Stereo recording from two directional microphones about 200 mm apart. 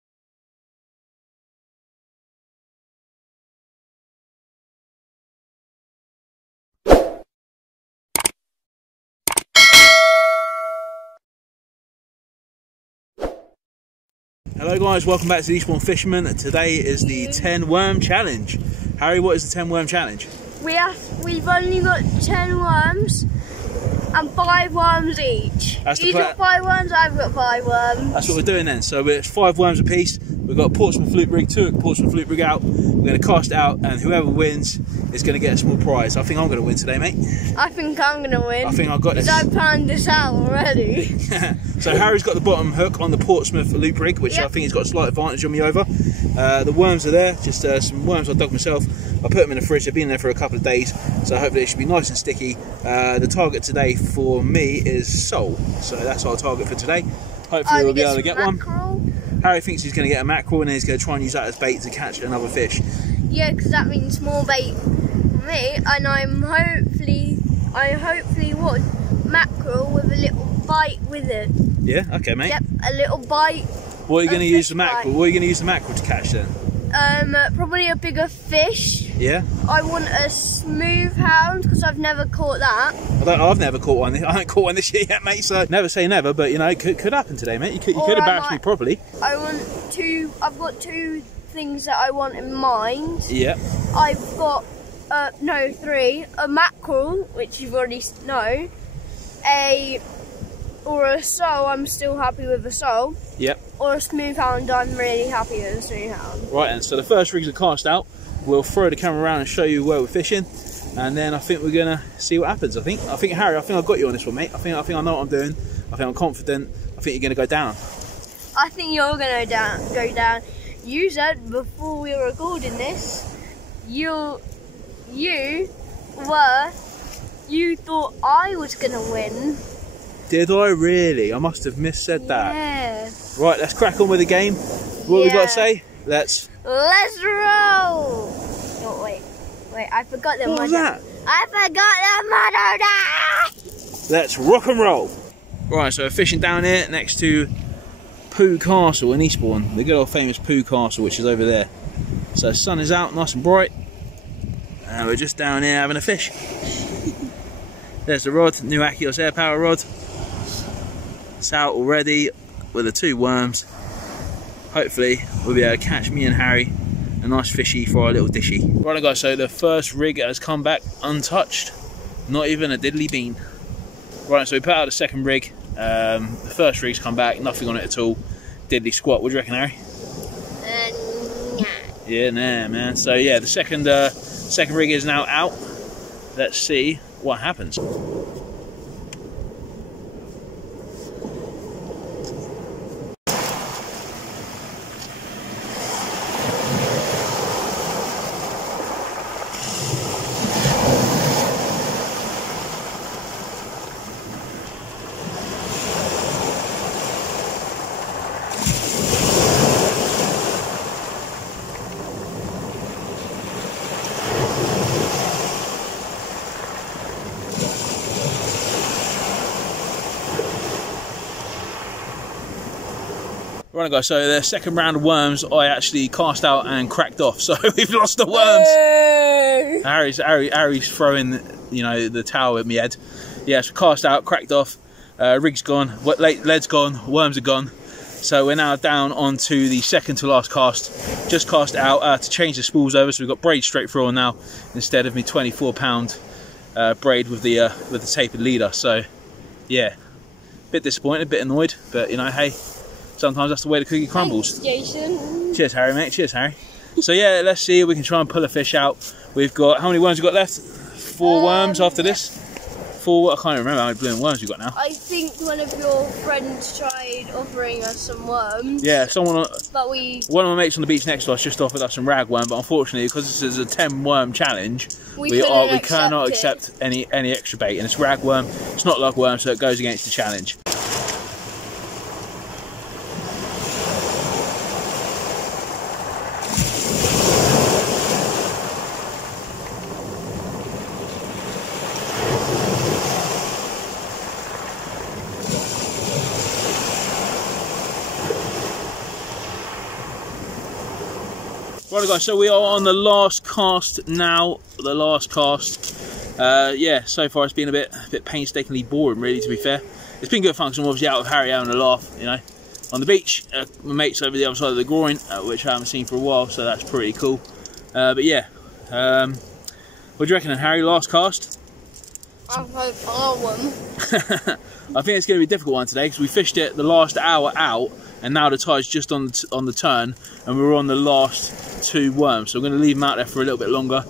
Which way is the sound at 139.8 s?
10° left (ahead or behind).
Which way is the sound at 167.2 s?
10° left (ahead or behind).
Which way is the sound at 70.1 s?
5° left (ahead or behind).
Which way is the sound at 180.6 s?
20° right (ahead or behind).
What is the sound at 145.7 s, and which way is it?
Speech, 5° left (ahead or behind).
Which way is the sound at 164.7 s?
10° left (ahead or behind).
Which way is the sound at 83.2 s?
15° right (ahead or behind).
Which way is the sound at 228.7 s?
25° right (ahead or behind).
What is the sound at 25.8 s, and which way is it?
Speech, 15° right (ahead or behind).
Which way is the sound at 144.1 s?
15° right (ahead or behind).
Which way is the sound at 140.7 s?
15° right (ahead or behind).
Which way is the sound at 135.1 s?
5° left (ahead or behind).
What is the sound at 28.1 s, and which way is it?
Speech, 20° right (ahead or behind).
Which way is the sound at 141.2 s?
10° left (ahead or behind).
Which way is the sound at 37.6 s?
5° left (ahead or behind).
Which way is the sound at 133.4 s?
15° right (ahead or behind).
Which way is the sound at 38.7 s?
15° right (ahead or behind).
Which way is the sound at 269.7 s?
25° right (ahead or behind).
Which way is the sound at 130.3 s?
15° right (ahead or behind).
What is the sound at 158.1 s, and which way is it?
Speech, 10° left (ahead or behind).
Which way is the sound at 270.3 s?
10° left (ahead or behind).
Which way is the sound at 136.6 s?
10° left (ahead or behind).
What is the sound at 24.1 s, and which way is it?
Speech, 10° left (ahead or behind).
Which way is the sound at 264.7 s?
30° right (ahead or behind).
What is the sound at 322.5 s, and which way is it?
Speech, 20° right (ahead or behind).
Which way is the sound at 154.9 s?
15° right (ahead or behind).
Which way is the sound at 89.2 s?
10° left (ahead or behind).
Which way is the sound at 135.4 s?
15° right (ahead or behind).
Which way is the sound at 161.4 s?
15° left (ahead or behind).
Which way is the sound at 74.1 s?
15° right (ahead or behind).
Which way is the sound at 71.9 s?
15° right (ahead or behind).